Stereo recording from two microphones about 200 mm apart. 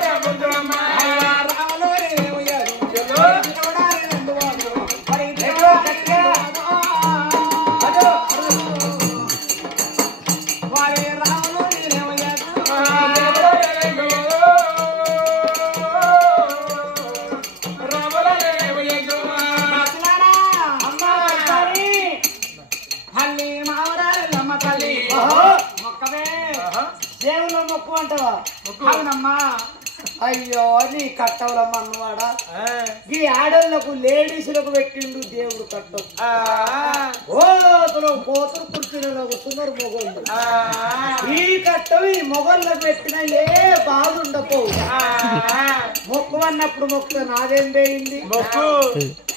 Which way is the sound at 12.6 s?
20° right (ahead or behind).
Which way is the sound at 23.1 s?
20° right (ahead or behind).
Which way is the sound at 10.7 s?
20° right (ahead or behind).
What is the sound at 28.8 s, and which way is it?
Speech, 20° right (ahead or behind).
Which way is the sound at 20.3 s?
20° right (ahead or behind).